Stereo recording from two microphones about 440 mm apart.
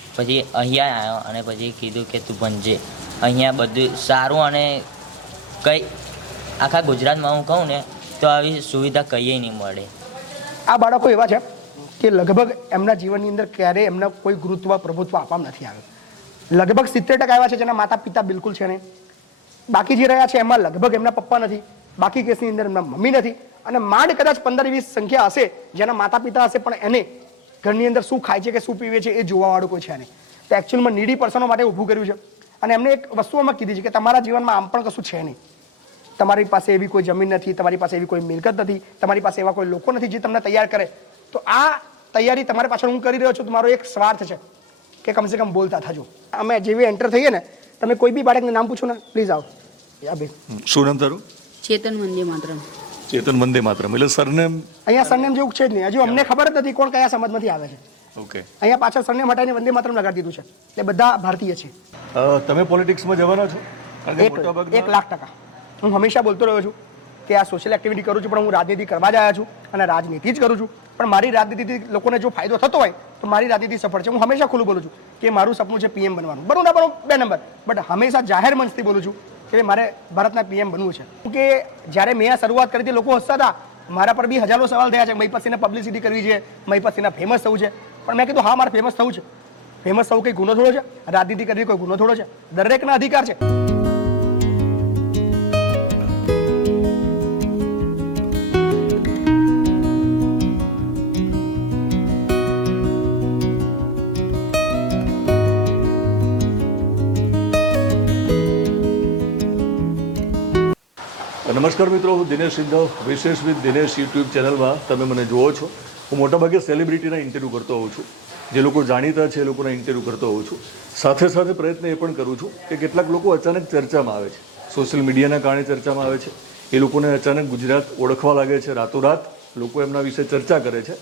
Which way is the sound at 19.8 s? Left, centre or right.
Left.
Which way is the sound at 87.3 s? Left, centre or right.
Left.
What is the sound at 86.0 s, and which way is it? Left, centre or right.
A man's voice, left.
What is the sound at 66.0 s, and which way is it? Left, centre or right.
A man's voice, left.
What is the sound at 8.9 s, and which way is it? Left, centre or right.
Speech, right.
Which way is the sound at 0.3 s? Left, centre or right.
Right.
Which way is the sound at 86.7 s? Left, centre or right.
Left.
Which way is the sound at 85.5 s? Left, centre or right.
Left.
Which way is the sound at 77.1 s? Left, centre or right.
Left.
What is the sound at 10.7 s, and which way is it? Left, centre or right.
A man's voice, left.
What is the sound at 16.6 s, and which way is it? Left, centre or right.
Speech, left.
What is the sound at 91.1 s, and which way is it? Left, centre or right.
A man's voice, left.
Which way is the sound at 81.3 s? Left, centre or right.
Left.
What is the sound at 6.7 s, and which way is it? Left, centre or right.
Speech, right.